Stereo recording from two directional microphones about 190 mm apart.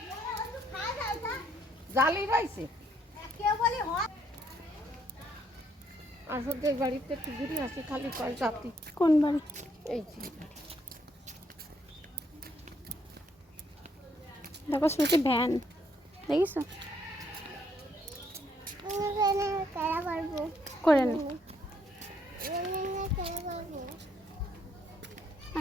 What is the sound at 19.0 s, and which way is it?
Child singing, 15° right (ahead or behind).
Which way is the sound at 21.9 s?
45° right (ahead or behind).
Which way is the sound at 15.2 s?
25° left (ahead or behind).